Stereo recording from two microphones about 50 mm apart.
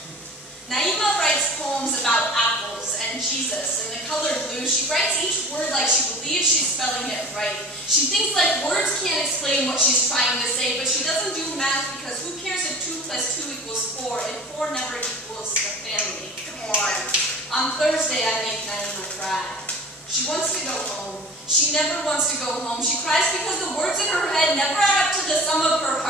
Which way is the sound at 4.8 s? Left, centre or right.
Centre.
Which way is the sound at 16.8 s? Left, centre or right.
Centre.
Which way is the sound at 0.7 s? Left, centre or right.
Centre.